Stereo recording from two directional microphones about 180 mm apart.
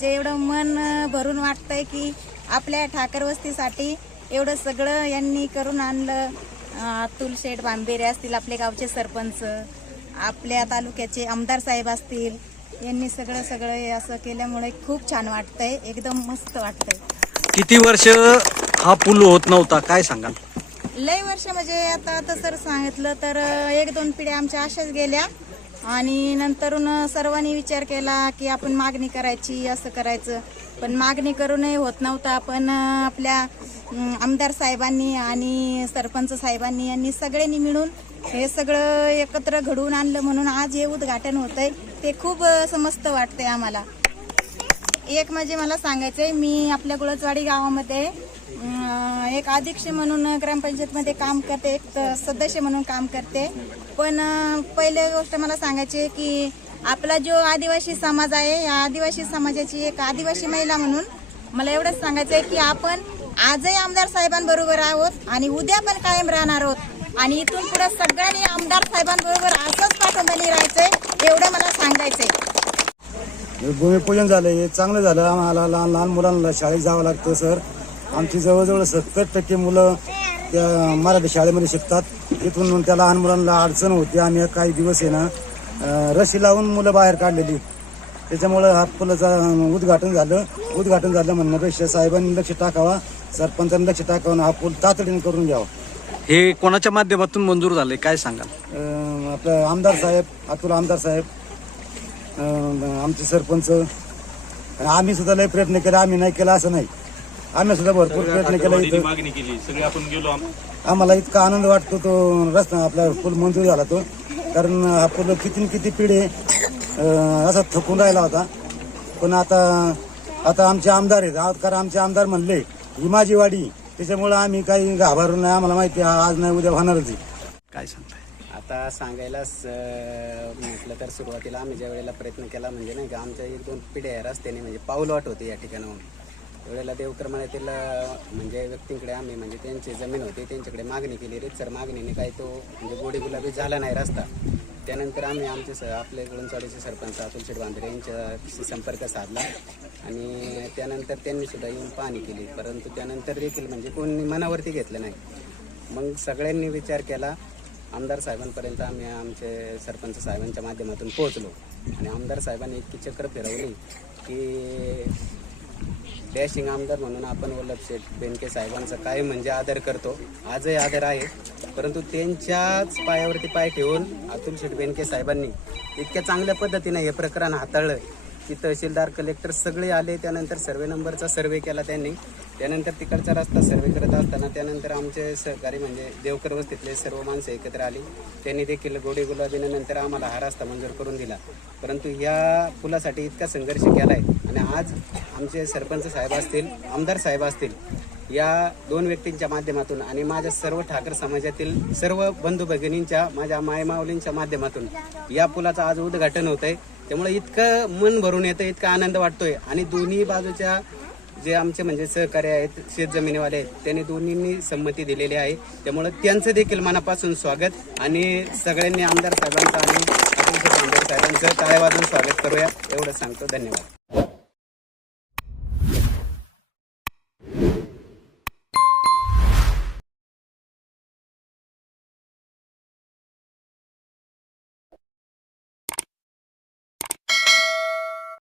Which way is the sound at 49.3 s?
10° right (ahead or behind).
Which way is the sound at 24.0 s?
15° right (ahead or behind).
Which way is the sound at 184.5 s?
35° right (ahead or behind).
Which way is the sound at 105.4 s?
40° right (ahead or behind).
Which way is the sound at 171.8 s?
20° right (ahead or behind).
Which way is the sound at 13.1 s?
45° right (ahead or behind).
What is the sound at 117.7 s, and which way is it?
Speech, 35° right (ahead or behind).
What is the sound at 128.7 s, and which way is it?
Speech, 20° right (ahead or behind).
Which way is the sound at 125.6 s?
35° right (ahead or behind).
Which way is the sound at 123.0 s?
10° right (ahead or behind).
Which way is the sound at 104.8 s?
15° right (ahead or behind).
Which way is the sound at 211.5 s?
45° right (ahead or behind).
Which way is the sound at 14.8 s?
20° right (ahead or behind).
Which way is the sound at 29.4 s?
40° right (ahead or behind).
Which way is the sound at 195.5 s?
45° right (ahead or behind).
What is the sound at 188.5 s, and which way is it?
Speech, 40° right (ahead or behind).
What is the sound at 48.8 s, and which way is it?
Speech, 35° right (ahead or behind).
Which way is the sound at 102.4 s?
10° right (ahead or behind).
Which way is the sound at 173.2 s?
45° right (ahead or behind).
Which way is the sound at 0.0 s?
10° right (ahead or behind).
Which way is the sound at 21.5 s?
15° right (ahead or behind).